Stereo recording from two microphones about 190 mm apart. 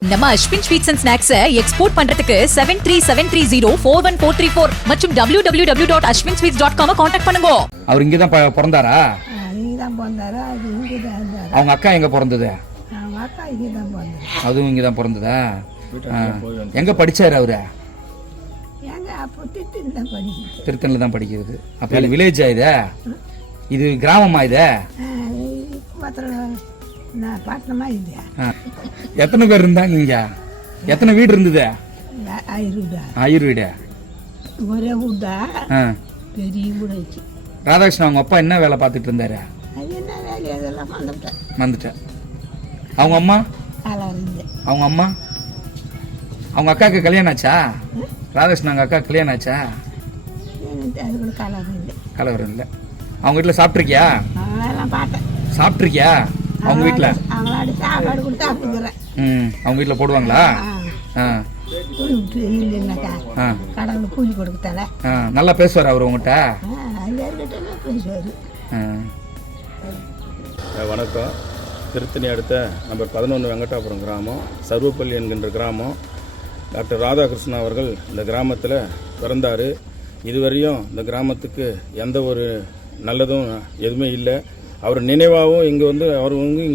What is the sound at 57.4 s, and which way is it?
Speech, 10° right (ahead or behind).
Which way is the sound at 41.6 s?
60° right (ahead or behind).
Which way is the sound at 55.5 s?
55° right (ahead or behind).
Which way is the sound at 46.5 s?
55° right (ahead or behind).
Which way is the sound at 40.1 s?
10° right (ahead or behind).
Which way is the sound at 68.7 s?
55° right (ahead or behind).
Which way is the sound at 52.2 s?
60° right (ahead or behind).